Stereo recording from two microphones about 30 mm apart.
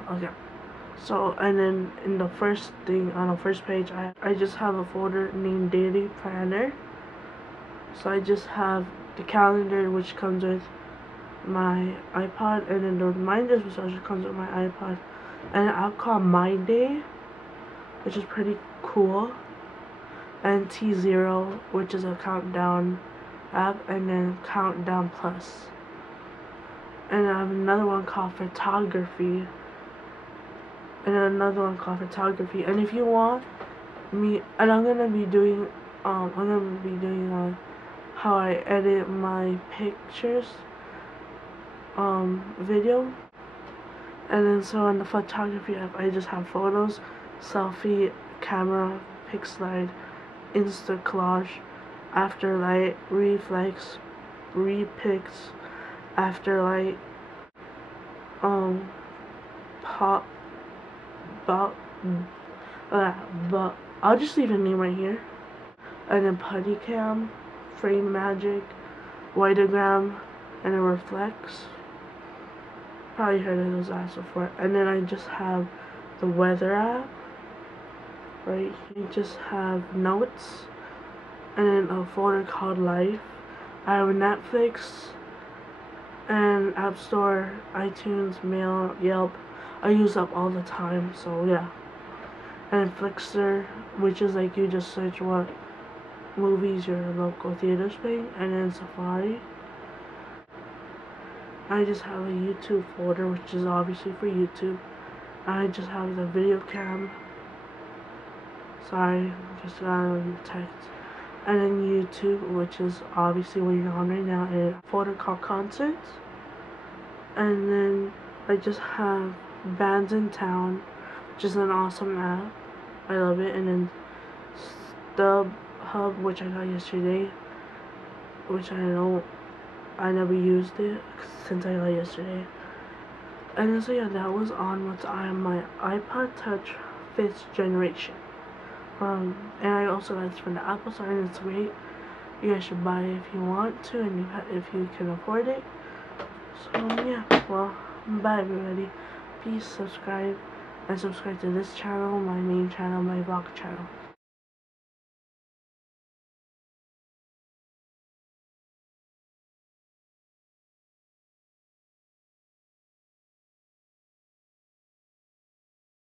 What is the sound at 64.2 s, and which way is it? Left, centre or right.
Speech, centre.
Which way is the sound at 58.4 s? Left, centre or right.
Centre.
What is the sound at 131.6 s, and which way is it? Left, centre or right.
Speech, centre.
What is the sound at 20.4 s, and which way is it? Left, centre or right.
A woman's voice, centre.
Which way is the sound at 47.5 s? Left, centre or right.
Centre.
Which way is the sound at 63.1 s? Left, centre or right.
Centre.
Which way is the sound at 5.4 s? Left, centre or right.
Centre.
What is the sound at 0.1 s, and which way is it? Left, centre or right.
A woman's voice, centre.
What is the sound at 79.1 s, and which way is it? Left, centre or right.
Speech, centre.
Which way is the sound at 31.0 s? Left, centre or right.
Centre.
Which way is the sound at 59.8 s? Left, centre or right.
Centre.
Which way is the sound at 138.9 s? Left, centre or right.
Centre.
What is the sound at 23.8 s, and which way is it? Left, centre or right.
Speech, centre.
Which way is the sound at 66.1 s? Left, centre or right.
Centre.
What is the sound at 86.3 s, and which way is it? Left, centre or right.
Speech, centre.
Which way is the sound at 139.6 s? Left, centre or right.
Centre.